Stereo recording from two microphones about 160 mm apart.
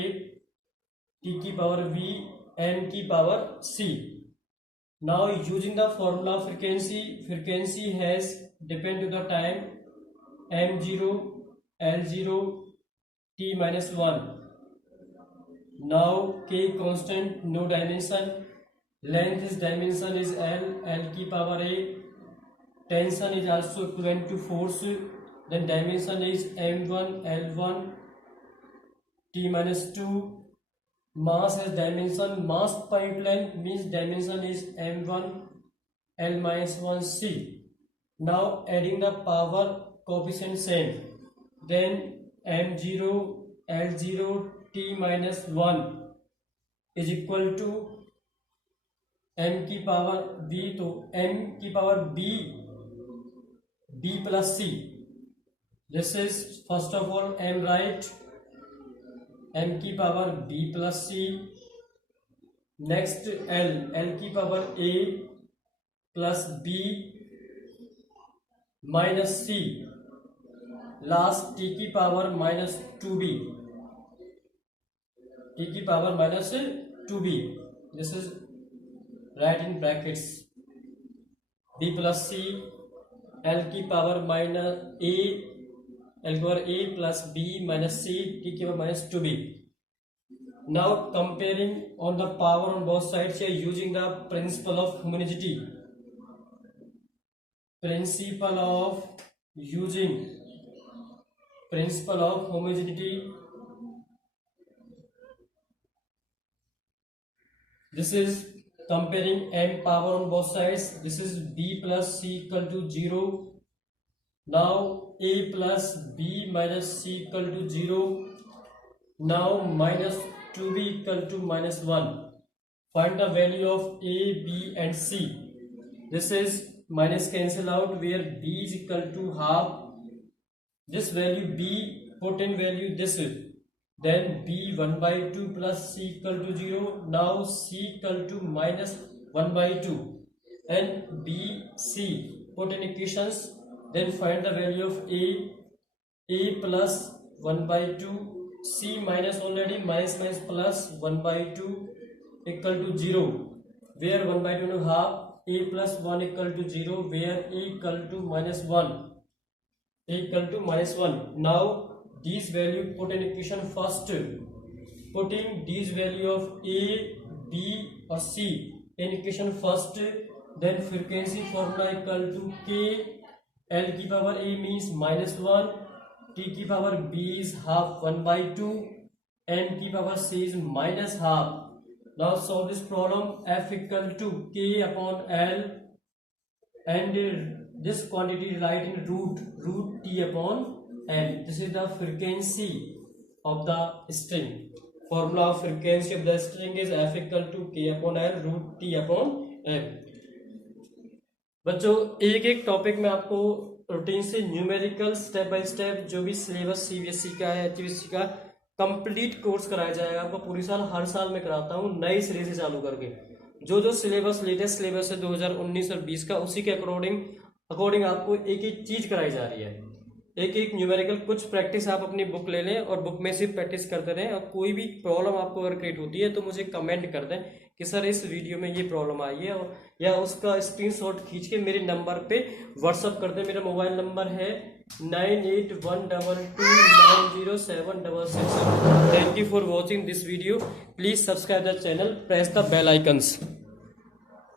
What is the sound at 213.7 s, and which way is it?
A man's voice, 20° right (ahead or behind).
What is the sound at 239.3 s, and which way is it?
Speech, 5° left (ahead or behind).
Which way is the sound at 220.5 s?
15° right (ahead or behind).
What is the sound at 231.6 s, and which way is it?
Speech, 20° right (ahead or behind).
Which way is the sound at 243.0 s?
50° left (ahead or behind).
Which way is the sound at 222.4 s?
5° right (ahead or behind).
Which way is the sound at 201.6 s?
Centre (ahead or behind).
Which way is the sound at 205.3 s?
15° right (ahead or behind).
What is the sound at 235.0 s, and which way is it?
Speech, 10° right (ahead or behind).